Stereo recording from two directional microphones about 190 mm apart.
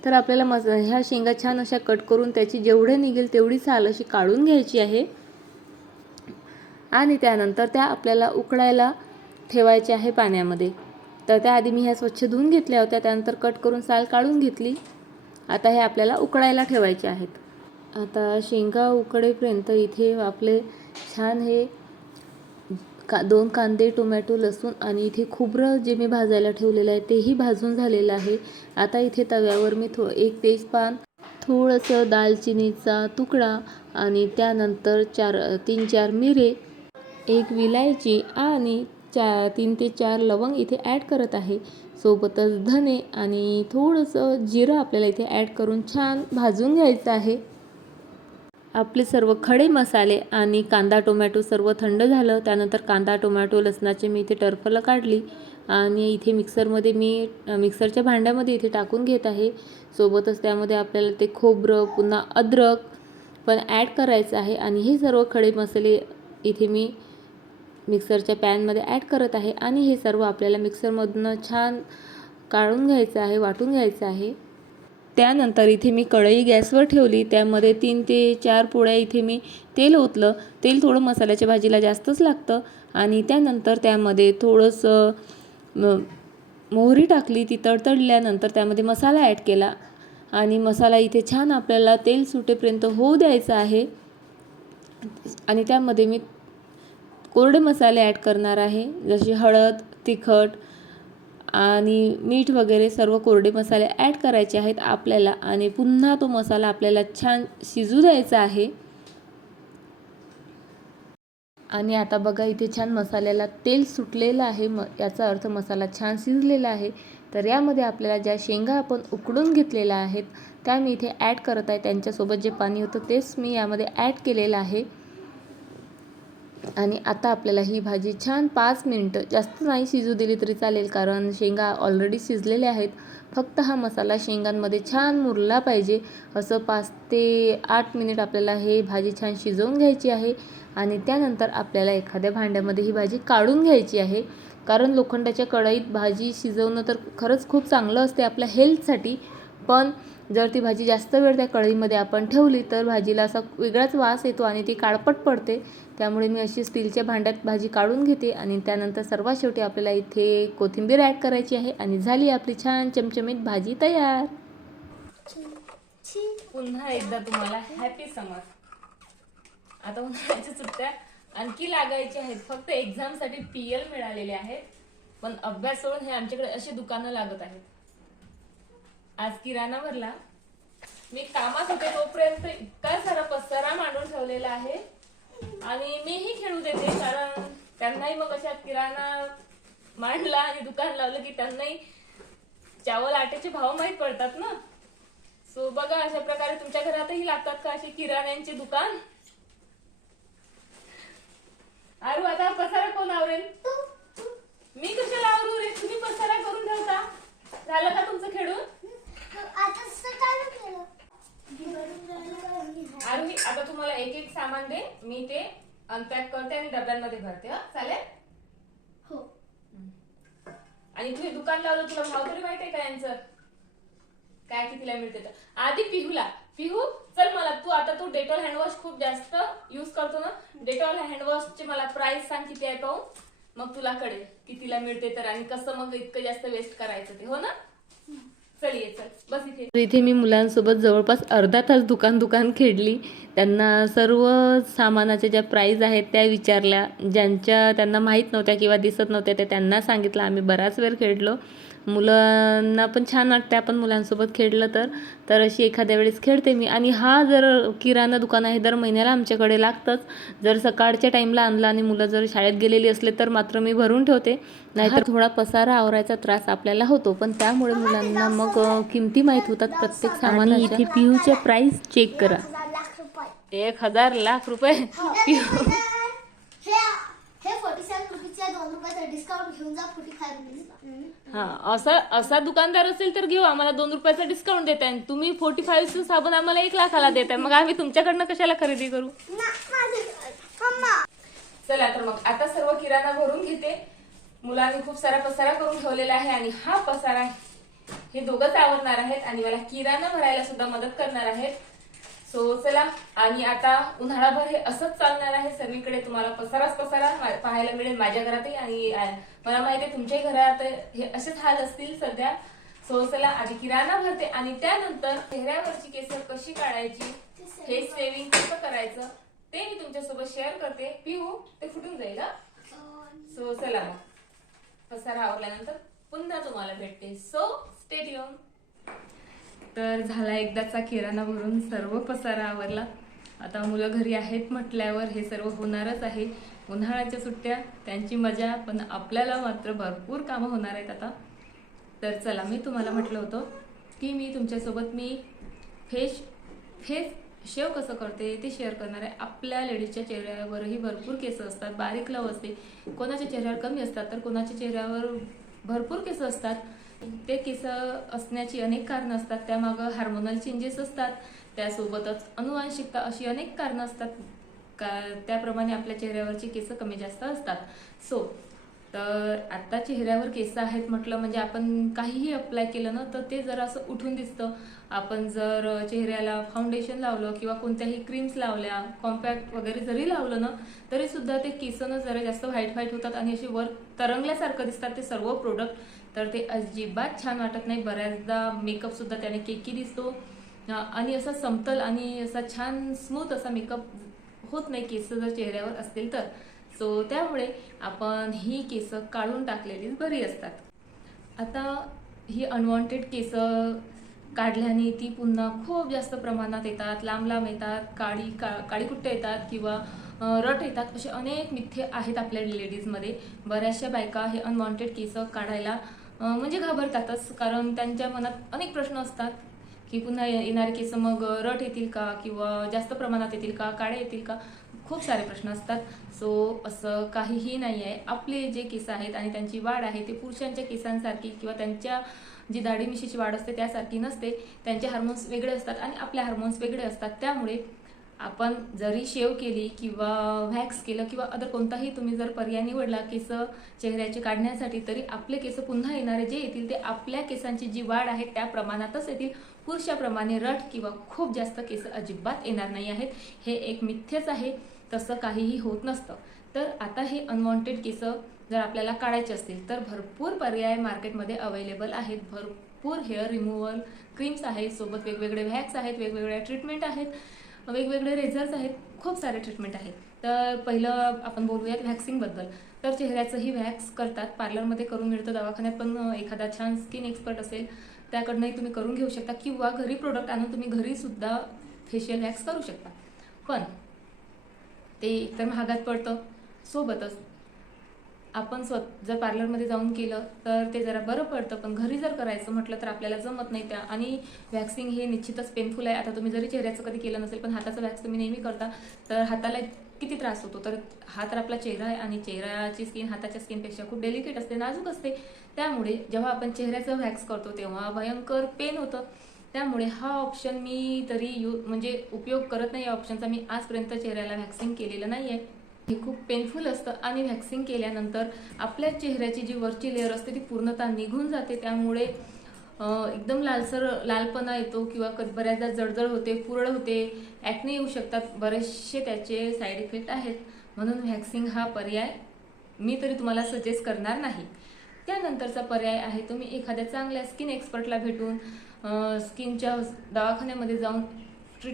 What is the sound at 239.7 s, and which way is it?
A woman's voice, 25° right (ahead or behind).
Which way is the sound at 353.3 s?
Centre (ahead or behind).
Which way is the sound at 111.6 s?
30° right (ahead or behind).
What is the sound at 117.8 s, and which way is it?
A woman's voice, 15° right (ahead or behind).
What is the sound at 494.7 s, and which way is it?
A woman's voice, centre (ahead or behind).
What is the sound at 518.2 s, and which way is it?
A woman's voice, centre (ahead or behind).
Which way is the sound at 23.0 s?
20° right (ahead or behind).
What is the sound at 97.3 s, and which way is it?
Speech, 35° right (ahead or behind).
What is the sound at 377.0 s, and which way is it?
A woman's voice, centre (ahead or behind).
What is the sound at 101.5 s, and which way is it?
Speech, 40° right (ahead or behind).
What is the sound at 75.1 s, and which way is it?
A woman's voice, 50° right (ahead or behind).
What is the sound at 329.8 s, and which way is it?
A woman's voice, centre (ahead or behind).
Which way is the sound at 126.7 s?
20° right (ahead or behind).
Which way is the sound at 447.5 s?
Centre (ahead or behind).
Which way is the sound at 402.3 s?
Centre (ahead or behind).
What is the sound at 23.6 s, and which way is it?
Speech, 20° right (ahead or behind).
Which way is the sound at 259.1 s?
20° right (ahead or behind).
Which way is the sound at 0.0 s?
15° right (ahead or behind).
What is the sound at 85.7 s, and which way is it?
A woman's voice, 30° right (ahead or behind).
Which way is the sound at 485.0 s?
Centre (ahead or behind).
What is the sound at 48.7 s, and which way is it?
A woman's voice, 35° right (ahead or behind).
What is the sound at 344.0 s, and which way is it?
A woman's voice, centre (ahead or behind).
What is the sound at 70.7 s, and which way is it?
A woman's voice, 25° right (ahead or behind).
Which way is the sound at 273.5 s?
5° right (ahead or behind).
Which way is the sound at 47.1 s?
20° right (ahead or behind).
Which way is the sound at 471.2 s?
Centre (ahead or behind).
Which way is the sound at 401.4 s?
Centre (ahead or behind).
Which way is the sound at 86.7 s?
45° right (ahead or behind).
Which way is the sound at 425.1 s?
Centre (ahead or behind).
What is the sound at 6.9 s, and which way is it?
A woman's voice, 20° right (ahead or behind).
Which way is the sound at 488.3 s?
Centre (ahead or behind).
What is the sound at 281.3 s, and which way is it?
A woman's voice, 15° left (ahead or behind).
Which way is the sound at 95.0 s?
40° right (ahead or behind).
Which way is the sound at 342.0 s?
Centre (ahead or behind).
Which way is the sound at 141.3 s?
15° right (ahead or behind).